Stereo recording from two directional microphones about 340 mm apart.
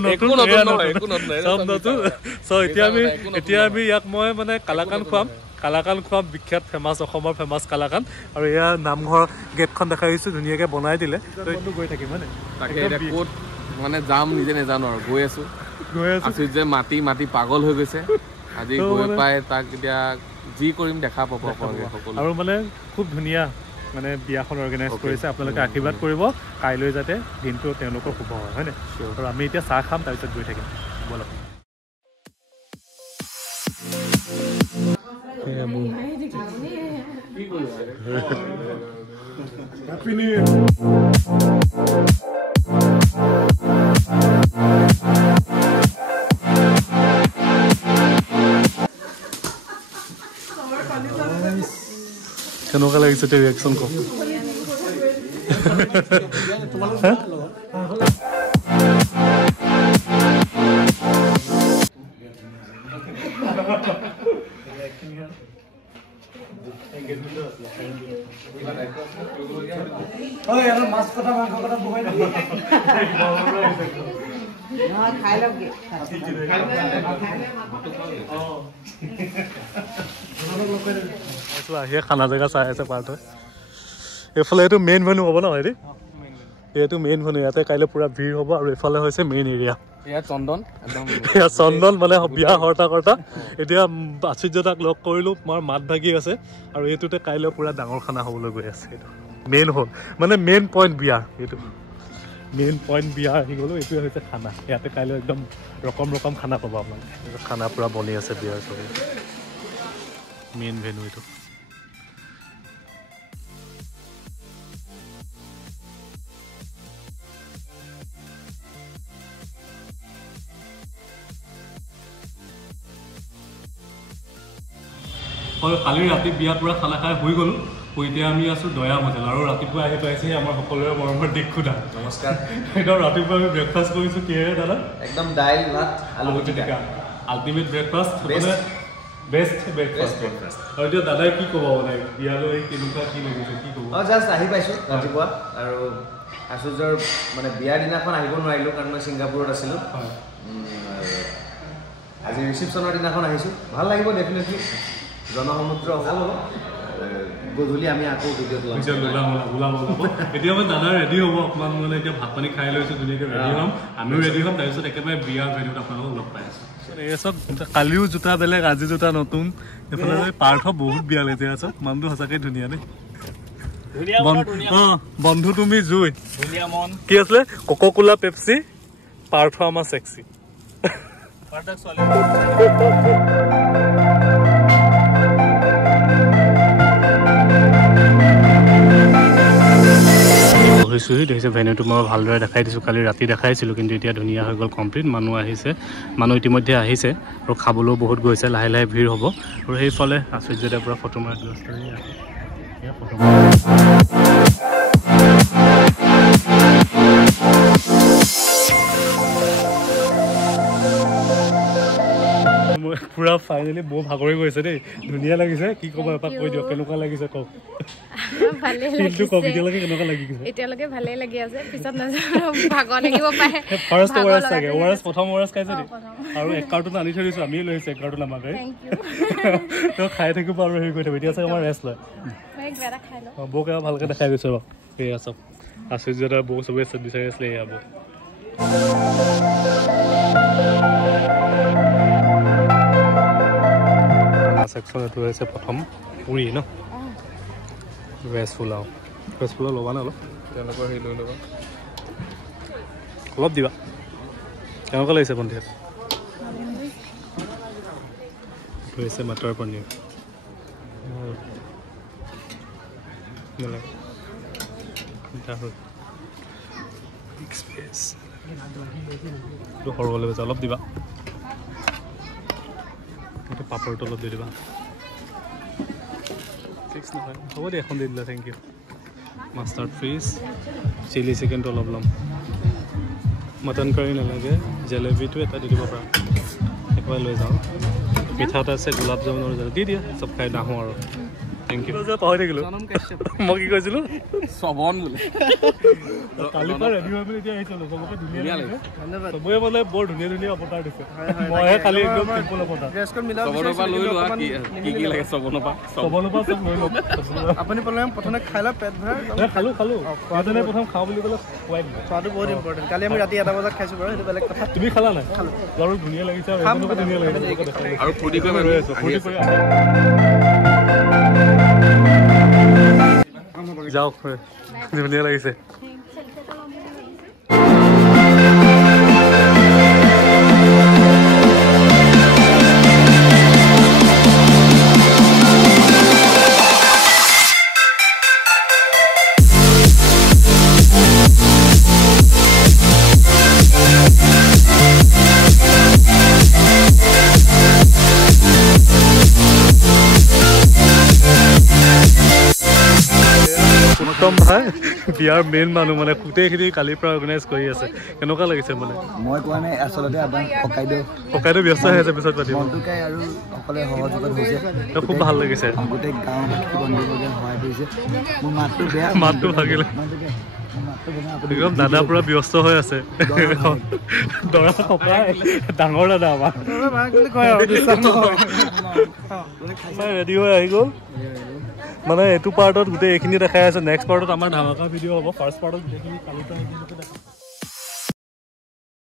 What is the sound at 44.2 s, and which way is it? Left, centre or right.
Music, centre.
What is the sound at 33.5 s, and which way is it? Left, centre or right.
Music, centre.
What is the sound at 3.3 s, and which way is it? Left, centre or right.
Speech, centre.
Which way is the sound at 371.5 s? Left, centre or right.
Centre.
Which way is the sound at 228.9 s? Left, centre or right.
Centre.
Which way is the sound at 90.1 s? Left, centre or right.
Centre.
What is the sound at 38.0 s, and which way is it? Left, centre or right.
A man's voice, centre.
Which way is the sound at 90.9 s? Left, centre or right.
Centre.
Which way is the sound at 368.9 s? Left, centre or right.
Centre.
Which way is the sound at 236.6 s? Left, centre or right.
Centre.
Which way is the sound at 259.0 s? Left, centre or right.
Centre.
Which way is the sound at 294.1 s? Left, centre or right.
Centre.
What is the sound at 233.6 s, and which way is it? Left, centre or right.
A man's voice, centre.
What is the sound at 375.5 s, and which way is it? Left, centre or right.
Speech, centre.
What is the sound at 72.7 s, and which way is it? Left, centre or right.
Speech, right.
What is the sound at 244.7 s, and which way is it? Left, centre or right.
A man's voice, centre.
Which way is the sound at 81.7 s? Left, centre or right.
Centre.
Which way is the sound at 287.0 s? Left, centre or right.
Centre.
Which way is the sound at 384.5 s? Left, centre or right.
Centre.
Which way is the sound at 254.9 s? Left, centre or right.
Centre.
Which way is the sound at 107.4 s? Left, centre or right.
Centre.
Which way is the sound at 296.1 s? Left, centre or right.
Left.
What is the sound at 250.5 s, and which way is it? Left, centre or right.
A man's voice, right.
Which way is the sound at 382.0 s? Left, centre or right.
Centre.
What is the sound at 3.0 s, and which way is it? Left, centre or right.
A man's voice, centre.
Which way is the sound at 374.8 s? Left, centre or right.
Left.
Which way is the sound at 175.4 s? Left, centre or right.
Centre.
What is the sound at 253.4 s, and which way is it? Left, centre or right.
Speech, centre.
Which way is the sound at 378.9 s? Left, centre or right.
Centre.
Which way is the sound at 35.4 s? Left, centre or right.
Centre.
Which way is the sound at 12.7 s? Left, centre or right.
Centre.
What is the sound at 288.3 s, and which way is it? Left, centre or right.
Speech, centre.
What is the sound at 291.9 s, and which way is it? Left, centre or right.
Speech, centre.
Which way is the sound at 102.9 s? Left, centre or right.
Centre.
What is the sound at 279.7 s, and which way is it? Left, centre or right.
Speech, centre.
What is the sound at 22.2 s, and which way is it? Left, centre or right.
Speech, centre.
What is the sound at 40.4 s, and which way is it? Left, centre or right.
Speech, centre.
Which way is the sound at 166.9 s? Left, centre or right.
Centre.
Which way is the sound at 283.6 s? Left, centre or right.
Centre.